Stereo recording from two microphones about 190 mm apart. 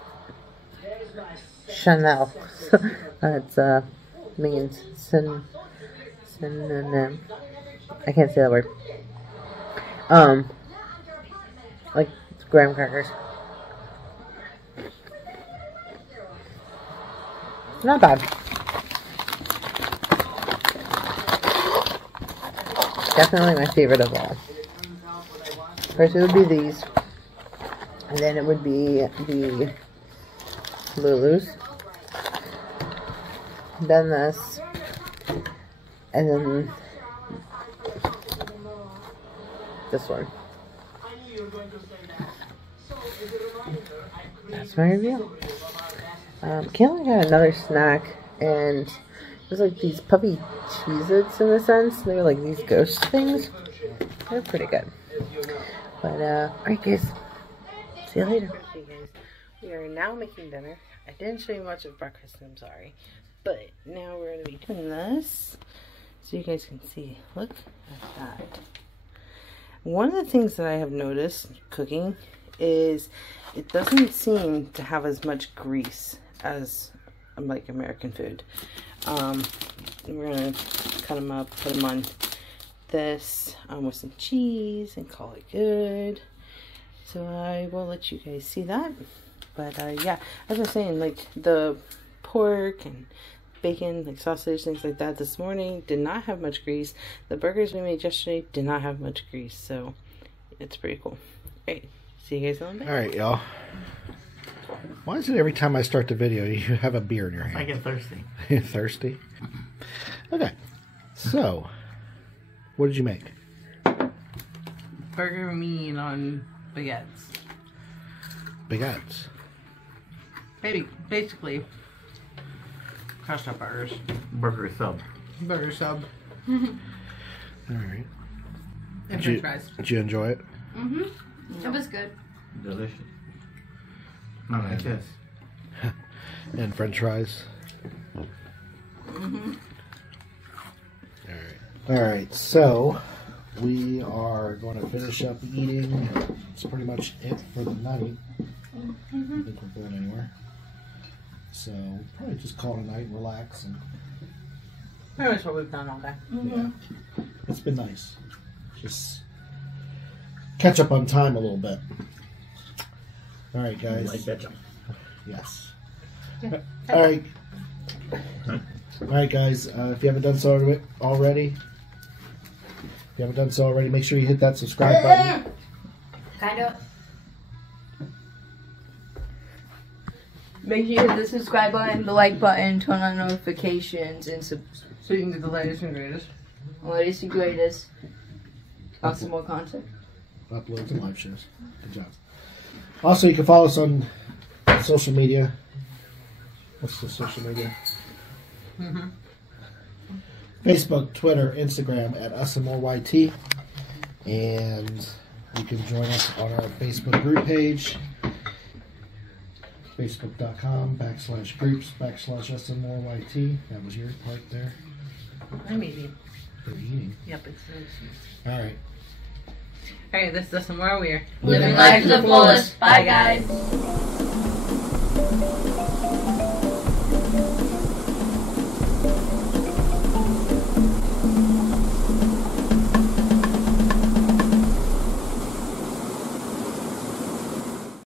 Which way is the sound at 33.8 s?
Centre (ahead or behind).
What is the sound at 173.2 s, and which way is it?
Speech, 30° left (ahead or behind).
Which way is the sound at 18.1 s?
15° right (ahead or behind).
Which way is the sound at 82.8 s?
Centre (ahead or behind).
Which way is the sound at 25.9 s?
5° right (ahead or behind).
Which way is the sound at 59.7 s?
Centre (ahead or behind).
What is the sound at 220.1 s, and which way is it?
Speech, 10° left (ahead or behind).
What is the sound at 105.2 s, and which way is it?
Speech, 15° left (ahead or behind).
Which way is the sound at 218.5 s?
50° left (ahead or behind).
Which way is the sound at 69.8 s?
5° left (ahead or behind).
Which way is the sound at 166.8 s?
30° left (ahead or behind).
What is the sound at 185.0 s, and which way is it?
A man's voice, 10° left (ahead or behind).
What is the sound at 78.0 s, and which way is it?
Speech, 5° right (ahead or behind).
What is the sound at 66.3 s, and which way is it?
Speech, 5° left (ahead or behind).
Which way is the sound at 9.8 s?
15° right (ahead or behind).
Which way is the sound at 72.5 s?
15° right (ahead or behind).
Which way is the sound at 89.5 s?
15° right (ahead or behind).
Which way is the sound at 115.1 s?
5° left (ahead or behind).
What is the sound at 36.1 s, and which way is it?
Speech, centre (ahead or behind).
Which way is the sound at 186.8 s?
20° right (ahead or behind).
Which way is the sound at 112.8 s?
5° left (ahead or behind).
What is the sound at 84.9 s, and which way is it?
Speech, centre (ahead or behind).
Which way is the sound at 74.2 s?
Centre (ahead or behind).